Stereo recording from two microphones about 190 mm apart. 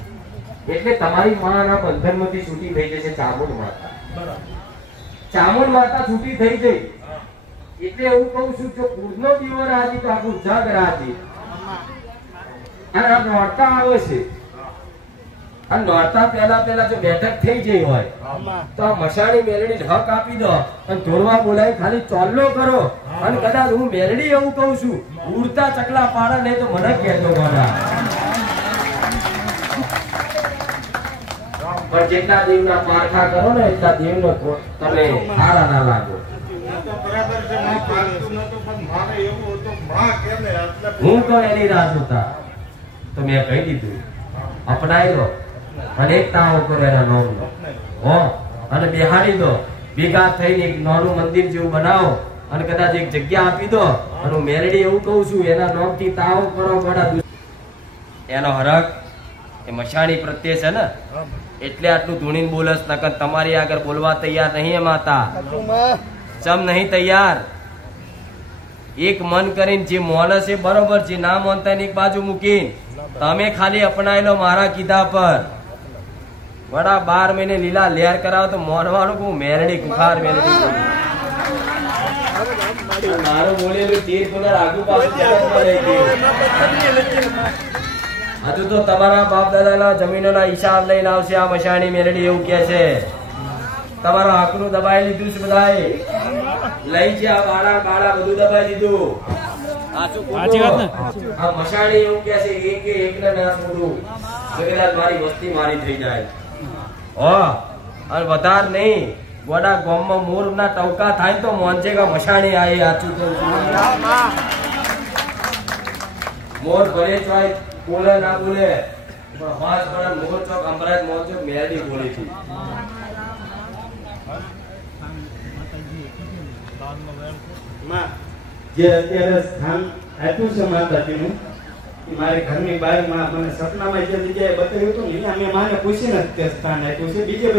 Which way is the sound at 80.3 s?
50° left (ahead or behind).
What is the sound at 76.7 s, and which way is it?
A man's voice, 5° right (ahead or behind).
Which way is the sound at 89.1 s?
15° right (ahead or behind).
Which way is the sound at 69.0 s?
5° right (ahead or behind).